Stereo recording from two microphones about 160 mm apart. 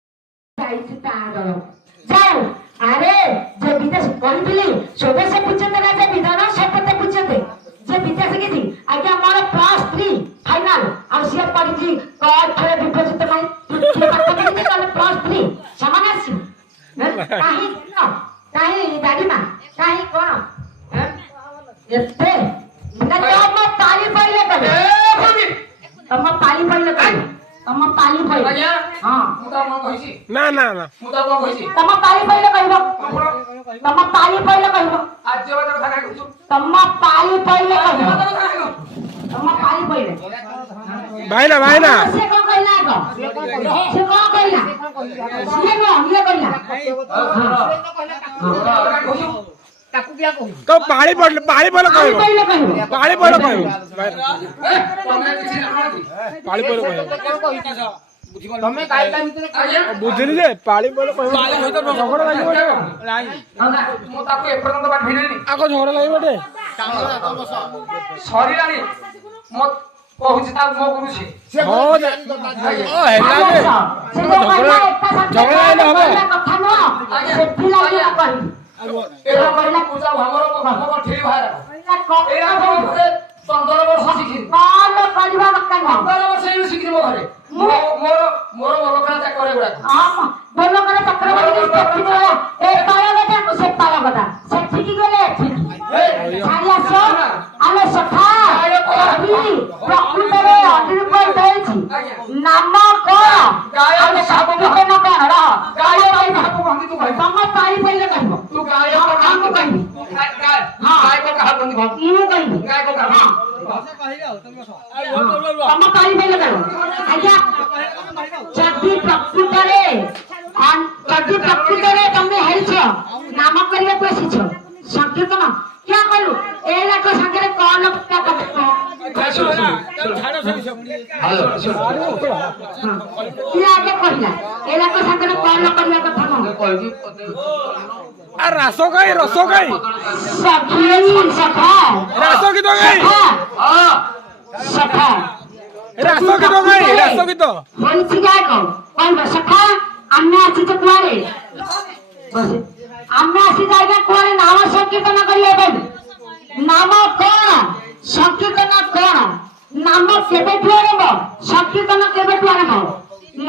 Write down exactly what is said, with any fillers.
যাও আরে যে বিদেশ পড়িଥିଲି স্বদেশে পুচ্ছতে না যে বিধান সপতে পুচ্ছতে যে বিদেশে গেছি আগে আমার প্লাস থ্রি ফাইনাল আর সিয়া পড়িছি কয় থরে বিপজিত নাই কি কথা বলতে তাহলে প্লাস থ্রি সমান আছে কাহি না কাহি দাদিমা কাহি কোন এতে না তম পালি পড়লে কবে তম পালি পড়লে কবে तम पाली पहिले हां मुदा म होइसी ना ना ना मुदा म होइसी तम पाली पहिले कहबो तम पाली पहिले कहबो आज जे बात କଥା कहू तम पाली पहिले कहबो तम पाली पहिले भाईला भाईला से कोन कहला को से कोन कहला से नो ये कहला हां ताकू क्या कहू तो पाली पहिले पाली पहिले कहबो पाली पहिले कहबो पाली पहिले कहबो तमे काई काई मित्र बुझली जे पाली पहिले कहबो पाली होय तो झगड़ा लागिबो नाही मो ताको एपर्यंत बात भिनेनी आको झगड़ा लागिबो दे सॉरी रानी मो कहूची ता मो करूची हो ओ हेला जे झगड़ा झगड़ा आइले हबो कथा न सेफ्टी लागि कहि एरा कहला पूजा भामर को भामर ठेरी भाई एरा को पंद्रह वर्ष शिखि काल करिबा मक्का पंद्रह वर्ष ही शिखि मो घरे मोर मोर मोर करा चक्कर गुडा हां बोलो करा चक्कर ए पाया बेटा को से पाया बेटा से ठिकी गेले ठीक छालिया सो आले सखा अभी प्रकृतरे अनिर्भर देछि नाम को गाय सब के न कहरा गाय भाई भाबू भांगी तू भाई तम पाई पहिले कहबो तू गाय को काम कहि गाय गाय को कहा बंदी भाग ई कहि गाय को कहा भाषा कहिगा तम सो तम पाई पहिले कहबो आज्ञा जति प्रकृतरे अन जति प्रकृतरे तमे हेलछ नाम करिवे पसिछ संकीर्तन क्या कहलु एला को संगे कॉल का कथो छाड़ो सही हेलो क्या आगे कहला एला को संगे कॉल करिया कथा न कहजी आ रसो गई रसो गई सखी सखा रसो की तो गई हां सखा रसो की तो गई रसो की तो मन सिगा को कौन सखा अन्ना आसी तो कुआरे बस अन्ना आसी जाएगा कुआरे नाम संकीर्तन करिए बे नाम कोन संकीर्तन कोन नाम केबे ठुआरब संकीर्तन केबे ठुआरब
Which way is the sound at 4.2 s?
25° right (ahead or behind).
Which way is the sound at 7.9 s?
20° right (ahead or behind).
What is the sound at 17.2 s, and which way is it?
Speech, 10° left (ahead or behind).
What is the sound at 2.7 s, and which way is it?
Speech, 30° right (ahead or behind).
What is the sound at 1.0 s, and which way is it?
A woman's voice, 30° right (ahead or behind).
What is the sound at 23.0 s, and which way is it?
Speech, 25° right (ahead or behind).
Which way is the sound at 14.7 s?
30° right (ahead or behind).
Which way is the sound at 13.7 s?
10° left (ahead or behind).